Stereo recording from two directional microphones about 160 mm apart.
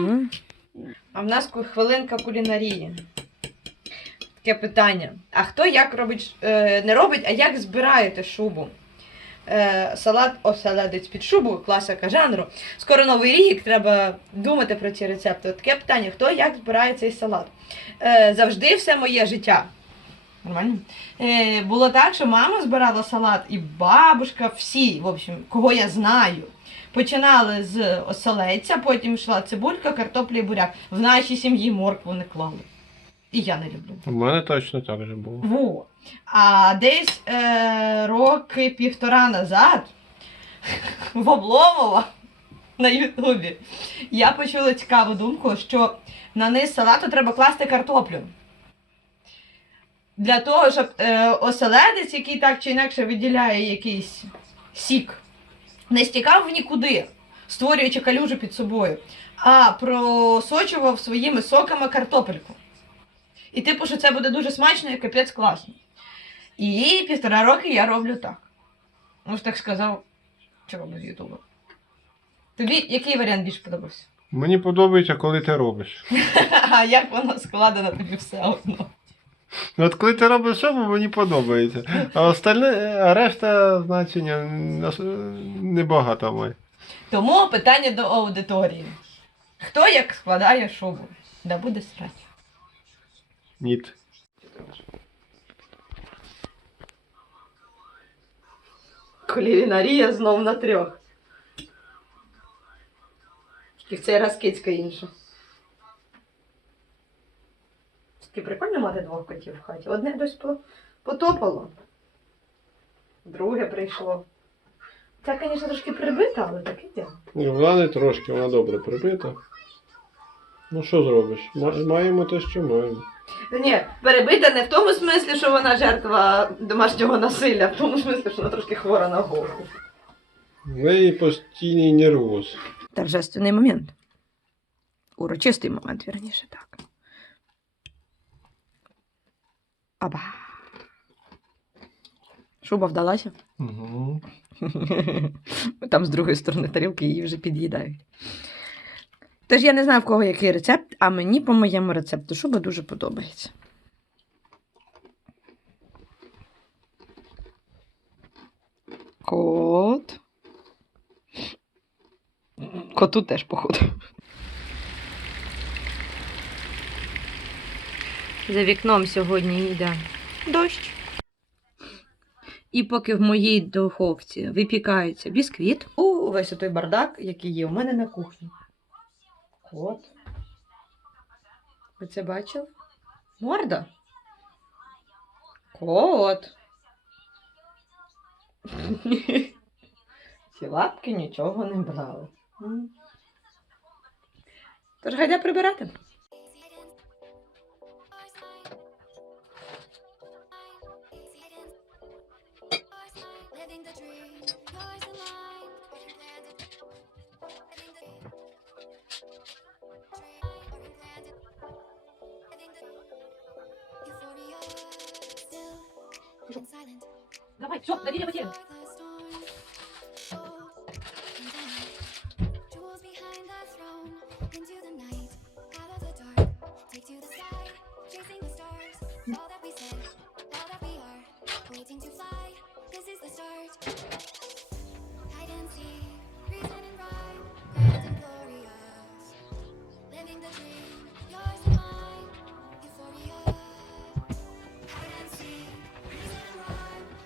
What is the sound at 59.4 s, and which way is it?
Speech, 45° right (ahead or behind).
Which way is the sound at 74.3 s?
5° right (ahead or behind).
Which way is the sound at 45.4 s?
45° right (ahead or behind).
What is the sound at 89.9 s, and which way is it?
Speech, 50° right (ahead or behind).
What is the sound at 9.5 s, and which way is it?
Speech, 55° right (ahead or behind).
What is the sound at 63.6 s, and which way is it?
Speech, 50° right (ahead or behind).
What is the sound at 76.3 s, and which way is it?
Speech, 50° right (ahead or behind).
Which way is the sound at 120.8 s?
30° right (ahead or behind).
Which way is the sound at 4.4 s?
60° right (ahead or behind).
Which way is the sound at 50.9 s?
50° right (ahead or behind).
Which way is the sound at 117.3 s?
35° right (ahead or behind).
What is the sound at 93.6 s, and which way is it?
Speech, 5° right (ahead or behind).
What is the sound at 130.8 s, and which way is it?
Speech, 35° right (ahead or behind).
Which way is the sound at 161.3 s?
5° left (ahead or behind).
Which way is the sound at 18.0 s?
50° right (ahead or behind).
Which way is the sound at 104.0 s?
Centre (ahead or behind).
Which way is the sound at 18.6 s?
65° right (ahead or behind).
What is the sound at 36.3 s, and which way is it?
Speech, 45° right (ahead or behind).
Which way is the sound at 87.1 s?
50° right (ahead or behind).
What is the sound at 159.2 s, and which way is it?
Speech, 5° left (ahead or behind).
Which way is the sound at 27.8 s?
45° right (ahead or behind).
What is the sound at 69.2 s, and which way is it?
Speech, 45° right (ahead or behind).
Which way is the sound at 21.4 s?
45° right (ahead or behind).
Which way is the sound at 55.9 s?
45° right (ahead or behind).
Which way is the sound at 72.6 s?
45° right (ahead or behind).